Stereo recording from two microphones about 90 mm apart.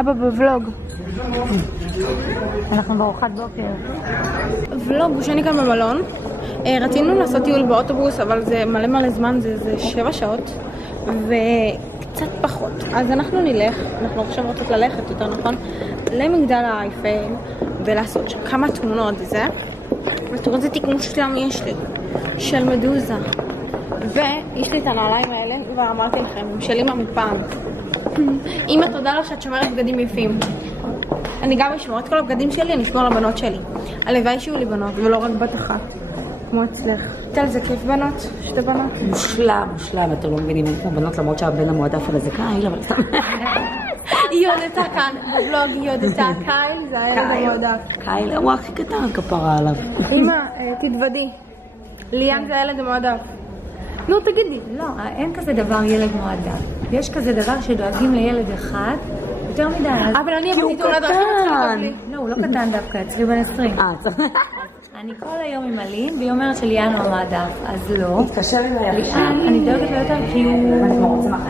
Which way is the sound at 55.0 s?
10° left (ahead or behind).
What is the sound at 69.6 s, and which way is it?
A woman's voice, 20° left (ahead or behind).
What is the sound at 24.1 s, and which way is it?
A woman's voice, 20° left (ahead or behind).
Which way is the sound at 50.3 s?
30° right (ahead or behind).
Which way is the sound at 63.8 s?
35° left (ahead or behind).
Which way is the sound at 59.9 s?
20° right (ahead or behind).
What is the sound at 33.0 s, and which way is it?
A man's voice, 15° left (ahead or behind).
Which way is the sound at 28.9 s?
15° right (ahead or behind).